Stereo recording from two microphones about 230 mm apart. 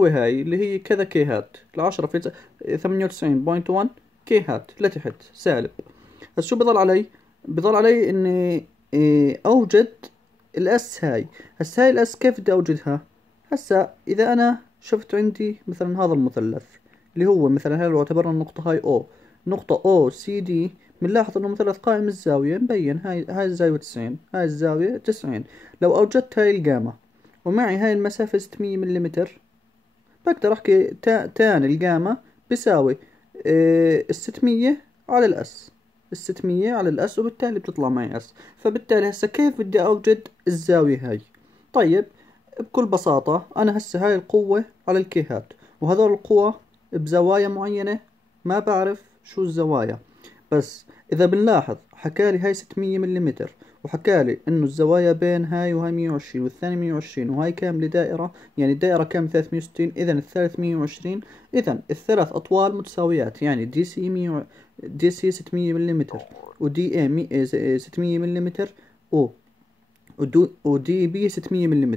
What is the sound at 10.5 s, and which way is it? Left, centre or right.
Speech, centre.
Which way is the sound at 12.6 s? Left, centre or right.
Centre.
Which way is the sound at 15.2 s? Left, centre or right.
Centre.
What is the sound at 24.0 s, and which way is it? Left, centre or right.
Speech, centre.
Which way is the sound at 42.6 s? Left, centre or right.
Centre.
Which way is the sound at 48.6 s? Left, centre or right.
Centre.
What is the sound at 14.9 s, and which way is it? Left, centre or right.
Speech, centre.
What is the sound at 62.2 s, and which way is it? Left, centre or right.
Speech, centre.